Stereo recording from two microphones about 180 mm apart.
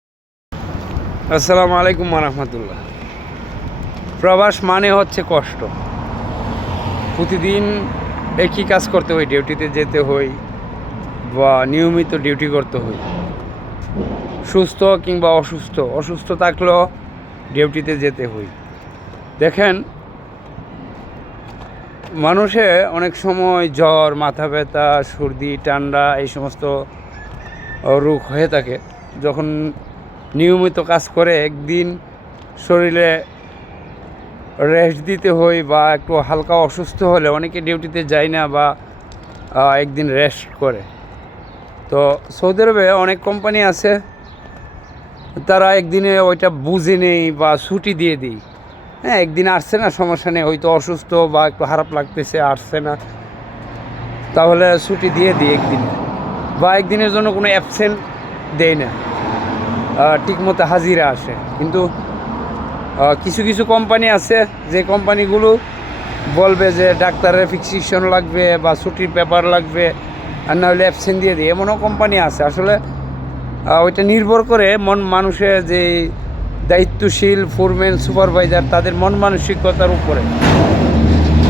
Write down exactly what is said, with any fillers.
আসসালামু আলাইকুম ওয়া রাহমাতুল্লাহ। প্রবাস মানে হচ্ছে কষ্ট। প্রতিদিন একই কাজ করতে হয়, ডিউটিতে যেতে হয় বা নিয়মিত ডিউটি করতে হয়। সুস্থ কিংবা অসুস্থ অসুস্থ থাকলেও ডিউটিতে যেতে হয়। দেখেন, মানুষে অনেক সময় জ্বর, মাথা ব্যথা, সর্দি, ঠান্ডা এই সমস্ত রোগ হয়ে থাকে। যখন নিয়মিত কাজ করে একদিন শরীরে রেস্ট দিতে হয় বা একটু হালকা অসুস্থ হলে অনেকে ডিউটিতে যায় না বা একদিন রেস্ট করে। তো সৌদি আরবে অনেক কোম্পানি আছে, তারা একদিনে ওইটা বুঝে নেই বা ছুটি দিয়ে দিই। হ্যাঁ, একদিন আসছে না, সমস্যা নেই, হয়তো অসুস্থ বা একটু খারাপ লাগতেছে, আসছে না, তাহলে ছুটি দিয়ে দিই একদিন, বা একদিনের জন্য কোনো অ্যাবসেন্ট দেয় না, ঠিকমতো হাজিরা আসে। কিন্তু কিছু কিছু কোম্পানি আছে যে কোম্পানিগুলো বলবে যে ডাক্তারের ফিক্সেশন লাগবে বা ছুটির পেপার লাগবে, আর না হলে অ্যাবসেন্ট দিয়ে দিই, এমনও কোম্পানি আছে। আসলে ওইটা নির্ভর করে মন মানুষের যে দায়িত্বশীল ফোরম্যান, সুপারভাইজার, তাদের মন মানসিকতার উপরে।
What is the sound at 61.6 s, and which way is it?
Speech, 20° left (ahead or behind).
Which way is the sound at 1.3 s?
15° left (ahead or behind).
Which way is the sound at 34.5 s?
15° left (ahead or behind).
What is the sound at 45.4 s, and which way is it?
Speech, 15° left (ahead or behind).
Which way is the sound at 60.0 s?
15° left (ahead or behind).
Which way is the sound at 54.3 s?
15° left (ahead or behind).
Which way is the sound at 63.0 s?
15° left (ahead or behind).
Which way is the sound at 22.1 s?
15° left (ahead or behind).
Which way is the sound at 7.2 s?
10° left (ahead or behind).